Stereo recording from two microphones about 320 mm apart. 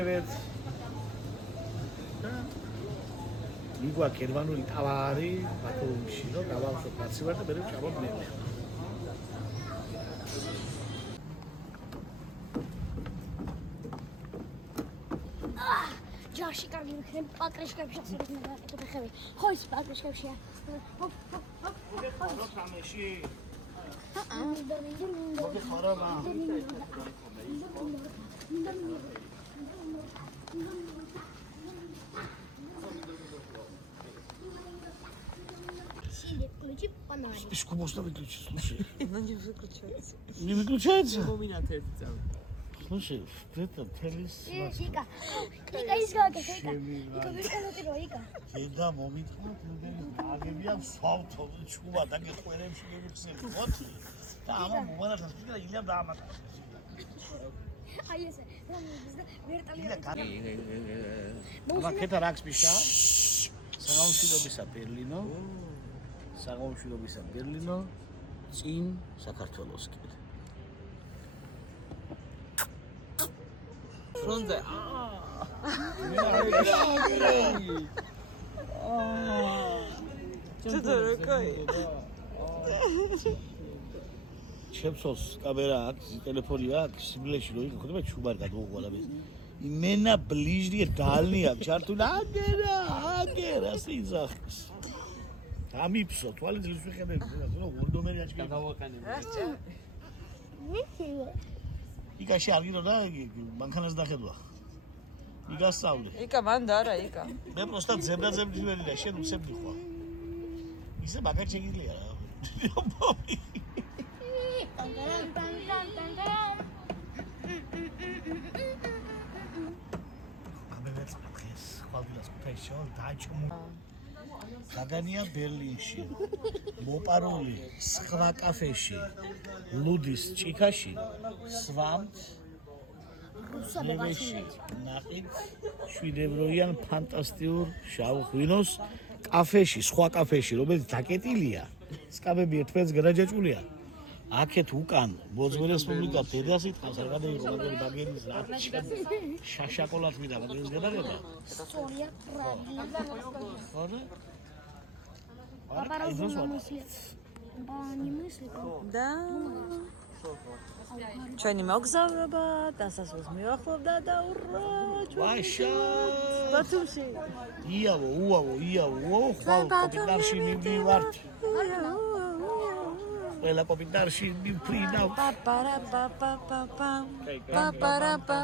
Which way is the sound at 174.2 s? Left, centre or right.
Right.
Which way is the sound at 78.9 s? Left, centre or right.
Centre.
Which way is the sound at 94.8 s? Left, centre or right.
Right.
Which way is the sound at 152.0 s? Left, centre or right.
Centre.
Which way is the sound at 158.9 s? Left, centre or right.
Centre.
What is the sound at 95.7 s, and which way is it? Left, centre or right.
A man's voice, right.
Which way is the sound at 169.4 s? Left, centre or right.
Centre.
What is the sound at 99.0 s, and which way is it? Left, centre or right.
Speech, centre.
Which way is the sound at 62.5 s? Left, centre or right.
Left.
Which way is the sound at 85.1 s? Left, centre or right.
Centre.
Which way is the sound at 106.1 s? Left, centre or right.
Centre.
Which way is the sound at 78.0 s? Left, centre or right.
Centre.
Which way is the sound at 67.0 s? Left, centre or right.
Centre.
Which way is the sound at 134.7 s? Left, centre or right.
Right.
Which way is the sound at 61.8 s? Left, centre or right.
Centre.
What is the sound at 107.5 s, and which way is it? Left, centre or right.
A man's voice, centre.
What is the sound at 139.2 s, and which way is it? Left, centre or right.
Speech, centre.